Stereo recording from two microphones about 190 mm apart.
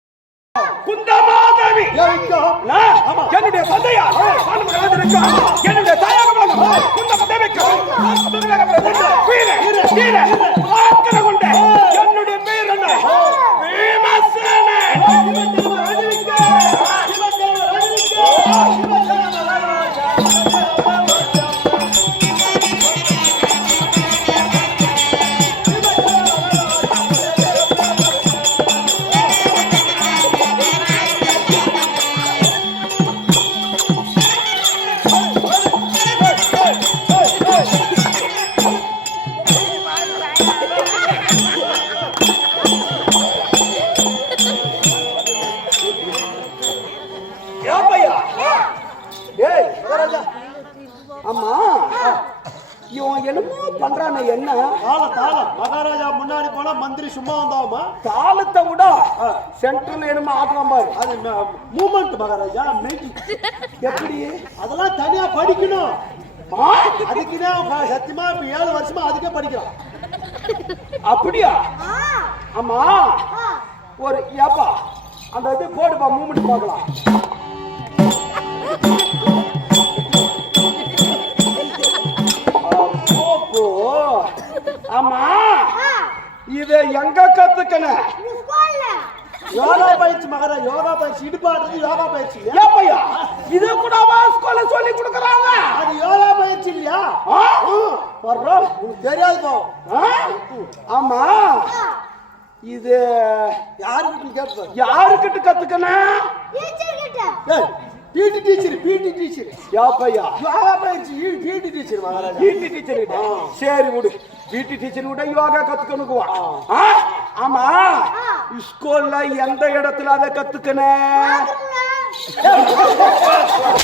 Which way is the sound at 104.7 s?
5° left (ahead or behind).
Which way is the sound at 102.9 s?
5° left (ahead or behind).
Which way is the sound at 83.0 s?
5° right (ahead or behind).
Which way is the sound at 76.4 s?
5° right (ahead or behind).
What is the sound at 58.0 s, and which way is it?
A man's voice, 10° left (ahead or behind).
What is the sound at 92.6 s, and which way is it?
A man's voice, 10° left (ahead or behind).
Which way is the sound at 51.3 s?
10° left (ahead or behind).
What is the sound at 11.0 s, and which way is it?
Music, 5° left (ahead or behind).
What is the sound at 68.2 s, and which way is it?
Speech, 20° left (ahead or behind).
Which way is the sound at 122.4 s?
45° right (ahead or behind).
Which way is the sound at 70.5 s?
5° left (ahead or behind).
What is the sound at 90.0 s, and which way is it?
A man's voice, 25° left (ahead or behind).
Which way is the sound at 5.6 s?
Centre (ahead or behind).